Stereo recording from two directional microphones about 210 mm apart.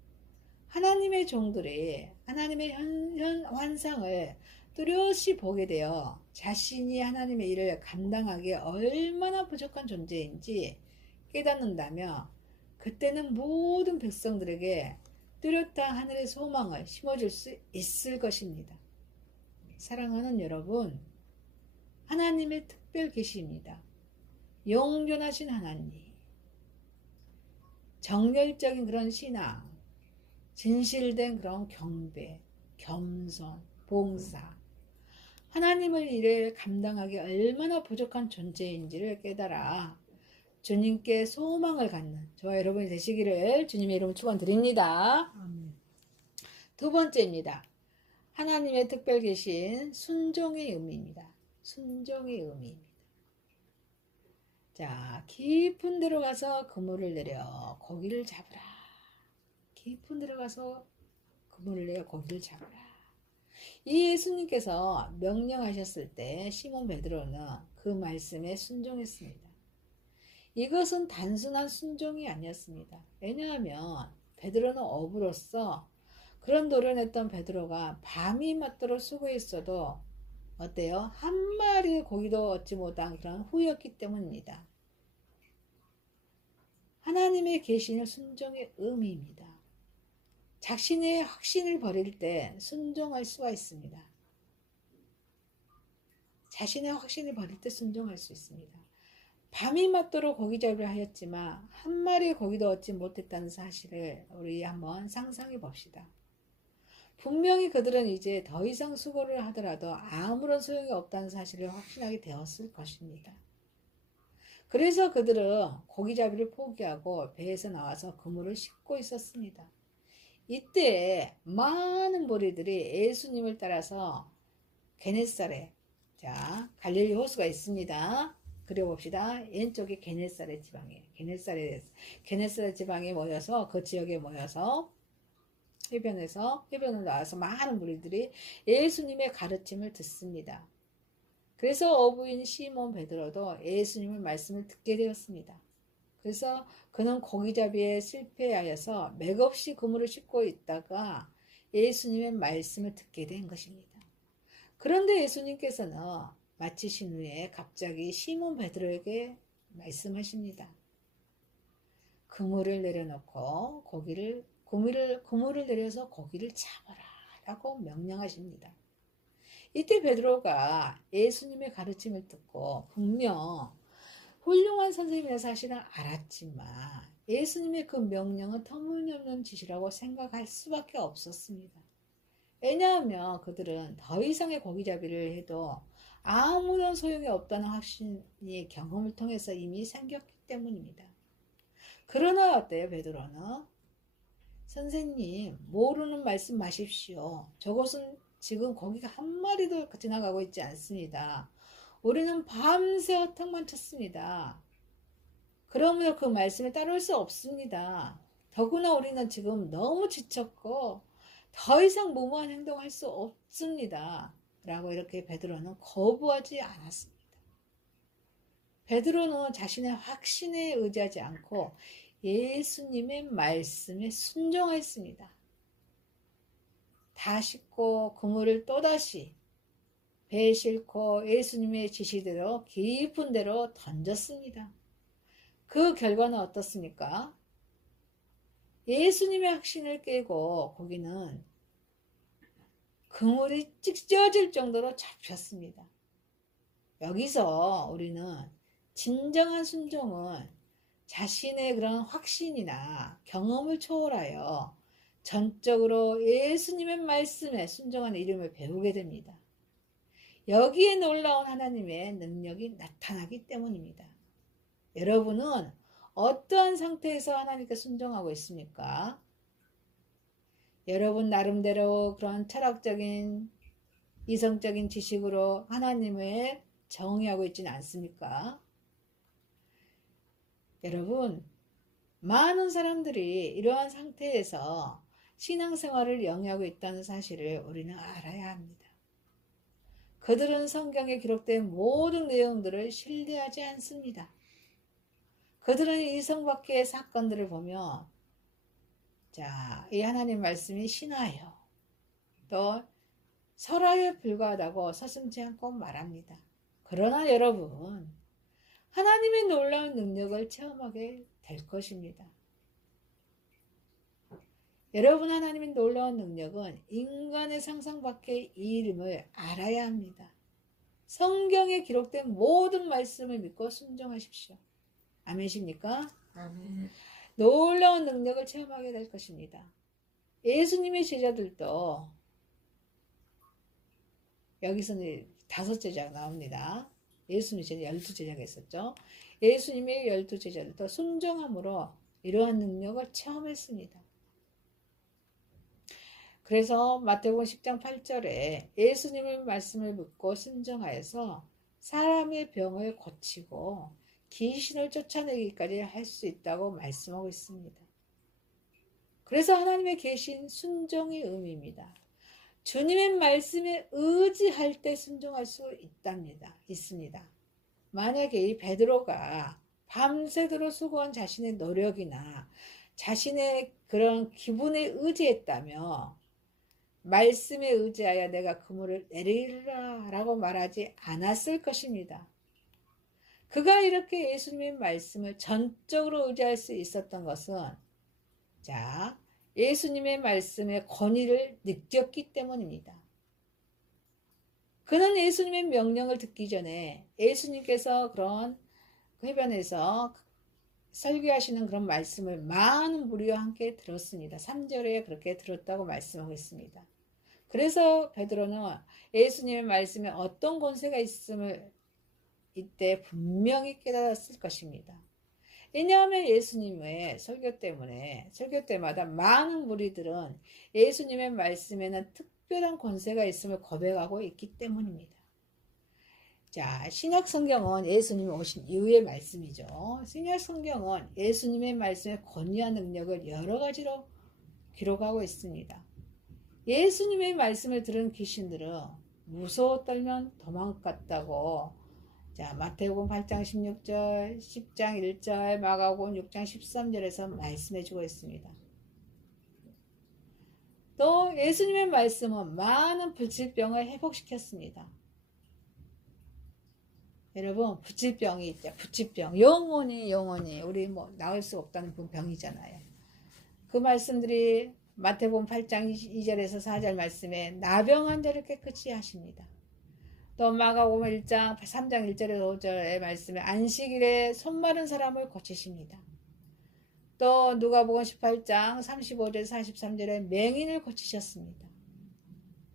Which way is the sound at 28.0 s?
30° left (ahead or behind).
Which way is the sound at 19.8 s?
30° left (ahead or behind).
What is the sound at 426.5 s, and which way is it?
A woman's voice, 30° left (ahead or behind).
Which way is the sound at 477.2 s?
30° left (ahead or behind).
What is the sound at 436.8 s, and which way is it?
A woman's voice, 30° left (ahead or behind).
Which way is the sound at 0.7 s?
30° left (ahead or behind).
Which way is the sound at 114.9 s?
30° left (ahead or behind).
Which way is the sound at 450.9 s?
30° left (ahead or behind).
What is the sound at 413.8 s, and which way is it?
A woman's voice, 30° left (ahead or behind).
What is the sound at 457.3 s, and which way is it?
Speech, 30° left (ahead or behind).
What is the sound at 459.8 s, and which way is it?
Speech, 20° left (ahead or behind).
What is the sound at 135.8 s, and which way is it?
Speech, 30° left (ahead or behind).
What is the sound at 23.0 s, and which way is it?
Speech, 30° left (ahead or behind).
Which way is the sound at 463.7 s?
30° left (ahead or behind).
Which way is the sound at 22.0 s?
30° left (ahead or behind).